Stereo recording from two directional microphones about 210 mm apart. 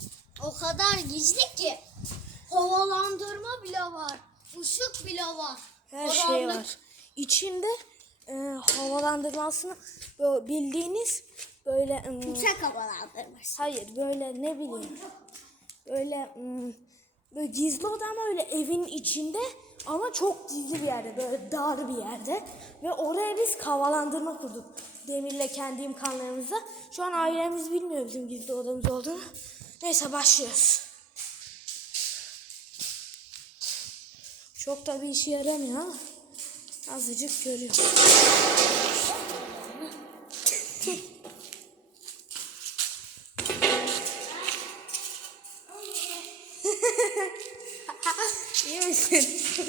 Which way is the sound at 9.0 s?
20° left (ahead or behind).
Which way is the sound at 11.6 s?
10° left (ahead or behind).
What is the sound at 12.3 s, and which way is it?
A woman's voice, 40° left (ahead or behind).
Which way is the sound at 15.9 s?
10° left (ahead or behind).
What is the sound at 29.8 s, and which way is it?
Music, 10° left (ahead or behind).